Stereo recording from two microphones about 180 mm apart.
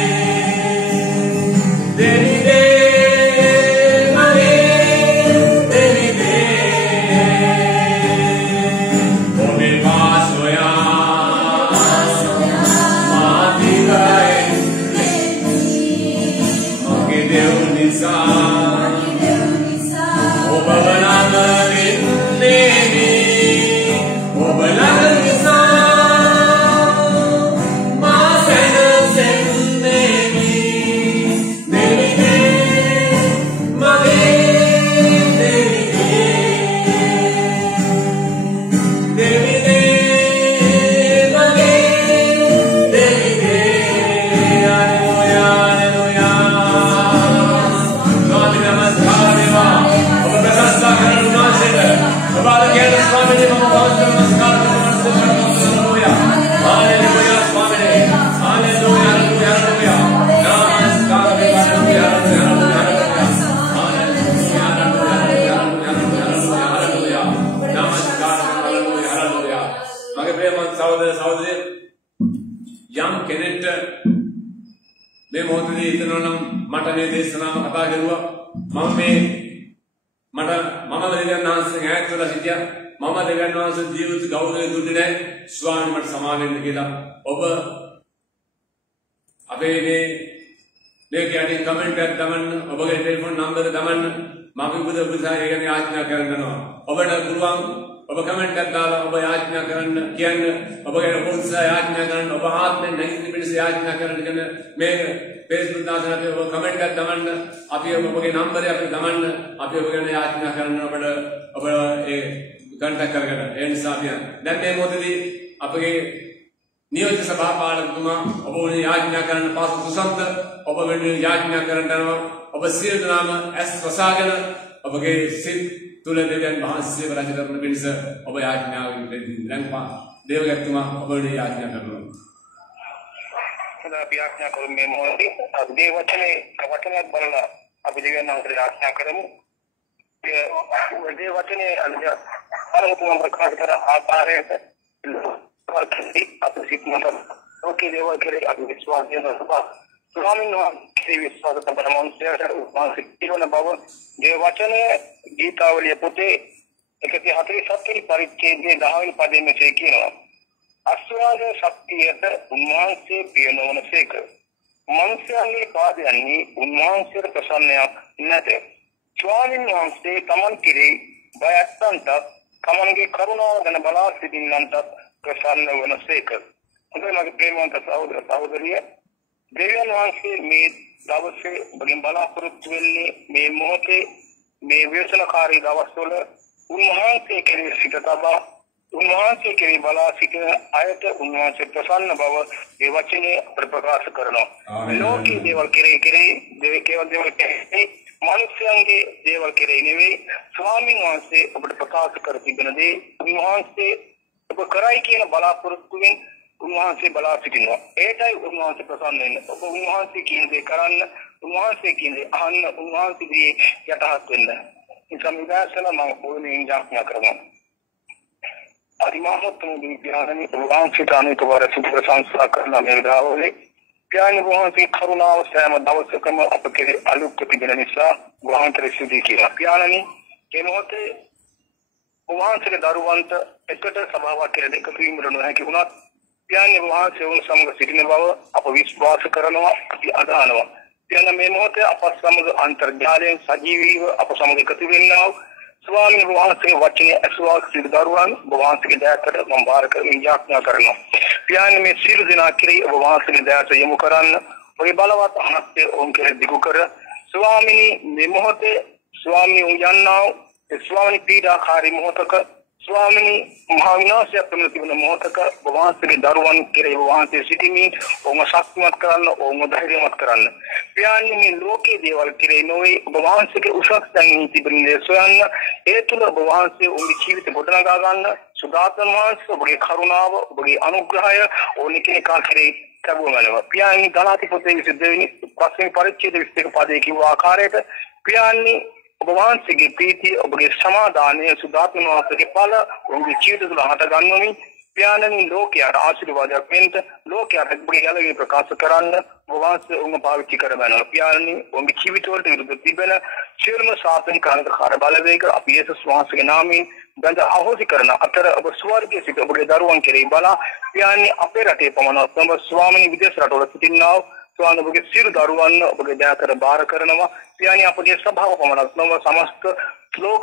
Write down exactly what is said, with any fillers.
नियोजित सभा पालकතුමා ඔබ වුණ යාඥා කරන්න පාසු සුසන්ත ඔබ වෙනුවෙන් යාඥා කරනවා ඔබ සියලු දෙනාම ඇස් වසාගෙන ඔබගේ සිත් තුල දෙවියන් වහන්සේව රජ කරන පිණිස ඔබ යාඥාවෙන් ලංපා දේවගතුමා ඔබ වෙනුවෙන් යාඥා කරනවා අපි යාඥා කරමු මේ මොහොතේ අපි වචනේ වචනයක් බලලා අපි දෙවියන් වහන්සේට යාඥා කරමු ඒ වචනේ අනුව පාලකතුමා ප්‍රකාශ කර ආකාරයට आपको सीखना था ओके देवा करे आपको विश्वास देना था स्वामी नो के विश्वास का परमाणु से मानसिक जीवन भाव देववचन गीतावली पुते एकति हतरी सत्तरी परिच्छेद दहवेनि पदे में से කියනවා අස්වාද ශක්තියට උන්වහන්සේ පිය නොවනසේක. මනුෂ්‍යයන්ගේ කාර්යයන්හි උන්වහන්සේට ප්‍රසන්නයක් නැත. ස්වාමීන් වහන්සේ තමන් කෙරෙහි බයත්තන්ට තමන්ගේ කරුණාව ගැන බලා සිටින්නන්ට ප්‍රසන්න වනසේක. හොඳයි මගේ ප්‍රේමවන්ත සහෝදර සහෝදරිය, දෙවියන් වහන්සේ මේ දවසේ ඔබගෙන් බලාපොරොත්තු වෙන්නේ මේ මොහොතේ මේ ව්‍යසනකාරී දවස්වල උන්වහන්සේ කෙරෙහි සිත තබා උන්වහන්සේ කෙරෙහි බලා සිටින අයට උන්වහන්සේ ප්‍රසන්න බව ඒ වචනේ ප්‍රකාශ කරනවා. ලෝකීය දේවල් කෙරෙහි කෙරෙහි දේවකේවල් දේවල් කෙරෙහි මනුෂ්‍යයන්ගේ දේවල් කෙරෙහි නෙවෙයි ස්වාමීන් වහන්සේ ඔබට ප්‍රකාශ කර තිබෙන දේ උන්වහන්සේ ඔබ කරයි කියන බලාපොරොත්තුවෙන් උන්වහන්සේ බලා සිටිනවා. ඒකයි උන්වහන්සේ ප්‍රසන්න වෙන්නේ. ඔබ උන්වහන්සේ කියන දේ කරන්න, උන්වහන්සේ කියන දේ අහන්න, උන්වහන්සේගේ යටහත් වෙන්න. මේ සම්විදාසන මම ඕනේ ඉන්ජාක්ඥා කරනවා. අරිමාහත්ම විද්‍යානනි උන්වහන්සේට අනේක වර සුප සංස්කාර කරන මේ දාවලේ ඥාන වහන්සේ කරුණාව සෑම දවසකම අප කෙරෙහි අලුත් තිබෙන නිසා වහන්සේ සිටී කියලා. ඥානනි මේ මොහොතේ වහන්සේගේ දරුවන්ට එකට සභාවක් කියලා දෙක වීමර නොහැකි වුණත් ඥාන වහන්සේ වුණ සමග සිටින බව අප විශ්වාස කරනවා, අපි අදහනවා. ඥාන මේ මොහොතේ අප සමග අන්තර්ජාලයෙන් සජීවීව අප සමග එකතු වෙන්නා ස්වාමීන් වහන්සේගේ වචනේ අසුවාක් සිට දරුවන් වහන්සේගේ දයාකට මම බාර කරමින් යාඥා කරනවා. ඥාන මේ සියලු දෙනා කෙරෙහි ඔබ වහන්සේගේ දයාට යොමු කරන්න, ඔය බලවත් අනත්තේ ඔවුන් කෙරෙහි දිගු කර ස්වාමීනි මේ මොහොතේ ස්වාමීන් යන්නා ස්වාමීනි පීඩාකාරී මොහොතක ස්වාමීනි මහා විනාශයක් වෙන තිබෙන මොහොතක වහන්සේගේ දරුවන් කෙරෙහි වහන්සේ සිටීමේ ඔවුන් ශක්තිමත් කරන්න, ඔවුන් ධෛර්යමත් කරන්න. ඥානි මේ ලෝකයේ දේවල් කෙරෙහි නොවේ වහන්සේගේ උසස් තැන්හි තිබෙන දේ සොයන්න, ඒ තුළ වහන්සේ ඔවුන්ගේ ජීවිත ගොඩනගා ගන්න, සුදාතන් වහන්සේ ඔබගේ කරුණාව, ඔබගේ අනුග්‍රහය ඕනි කෙනෙකා කෙරෙහි ලැබුණා. ඥානි ගලාති පොතේ විසුද්ධි පස්වෙනි පරිච්ඡේද විස්තර පදයේ කිව්ව ආකාරයට ඥානි ඔබ වහන්සේගේ ප්‍රීතිය, ඔබගේ සමාදානය, සුදාත්ම වාසයේ ඵල ඔබගේ ජීවිත තුළ හට ගන්නමින් ඥානනි ලෝකයට ආශිර්වාදයක් වෙන්න, ලෝකයට ඔබගේ ගැලවීම ප්‍රකාශ කරන්න ඔබ වහන්සේ උන්ව පාවිච්චි කරගන්නවා. ඥානනි ඔබගේ ජීවිත වලට විරුද්ධ තිබෙන සියලුම සාතනික අන්ධකාර බලවේග අපි යේසුස් වහන්සේගේ නාමයෙන් ගඳ අහෝසි කරන අතර ඔබ ස්වර්ගයේ සිට ඔබගේ දරුවන් කෙරෙහි බලා ඥානනි අපේ රටේ පමණක් ඔබ ස්වාමීනි විදේශ රටවල සිටිනා ස්වාමීන් ඔබගේ සියලු දරුවන් ඔබගේ දයාකර බාර කරනවා. ඥානනි අපගේ සභාව පමණක් නොව සමස්ත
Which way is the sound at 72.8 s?
Centre (ahead or behind).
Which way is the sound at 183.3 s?
60° left (ahead or behind).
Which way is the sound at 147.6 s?
65° left (ahead or behind).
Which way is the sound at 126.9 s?
Centre (ahead or behind).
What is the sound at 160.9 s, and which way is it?
Speech, 65° left (ahead or behind).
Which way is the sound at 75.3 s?
Centre (ahead or behind).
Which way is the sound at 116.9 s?
Centre (ahead or behind).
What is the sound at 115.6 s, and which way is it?
A man's voice, centre (ahead or behind).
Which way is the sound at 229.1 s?
65° left (ahead or behind).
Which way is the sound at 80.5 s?
Centre (ahead or behind).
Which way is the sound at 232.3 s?
70° left (ahead or behind).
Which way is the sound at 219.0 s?
60° left (ahead or behind).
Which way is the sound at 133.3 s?
65° left (ahead or behind).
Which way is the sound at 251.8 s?
65° left (ahead or behind).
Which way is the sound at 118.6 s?
5° right (ahead or behind).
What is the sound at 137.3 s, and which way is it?
Speech, 70° left (ahead or behind).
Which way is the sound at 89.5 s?
Centre (ahead or behind).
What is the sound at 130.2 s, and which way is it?
A man's voice, centre (ahead or behind).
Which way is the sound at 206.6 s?
65° left (ahead or behind).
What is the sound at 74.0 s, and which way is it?
Music, centre (ahead or behind).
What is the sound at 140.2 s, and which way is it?
A man's voice, 70° left (ahead or behind).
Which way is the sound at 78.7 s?
Centre (ahead or behind).